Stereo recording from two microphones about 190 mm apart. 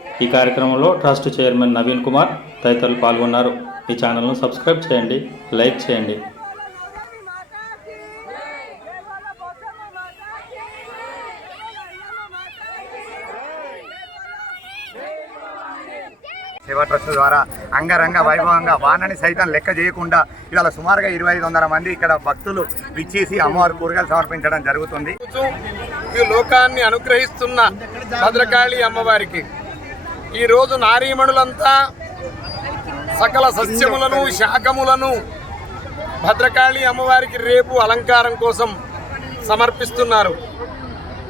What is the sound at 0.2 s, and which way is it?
A man's voice, 20° left (ahead or behind).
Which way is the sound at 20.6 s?
Centre (ahead or behind).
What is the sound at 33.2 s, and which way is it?
Speech, 5° right (ahead or behind).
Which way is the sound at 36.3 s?
5° right (ahead or behind).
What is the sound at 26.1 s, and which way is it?
Speech, 5° right (ahead or behind).